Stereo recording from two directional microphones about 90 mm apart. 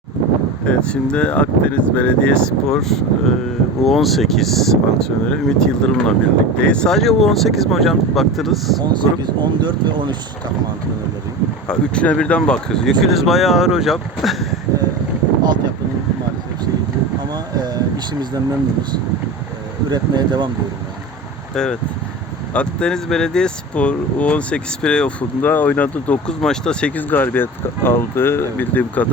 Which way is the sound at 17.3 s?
50° right (ahead or behind).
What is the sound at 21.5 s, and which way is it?
Speech, 5° left (ahead or behind).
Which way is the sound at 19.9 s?
55° right (ahead or behind).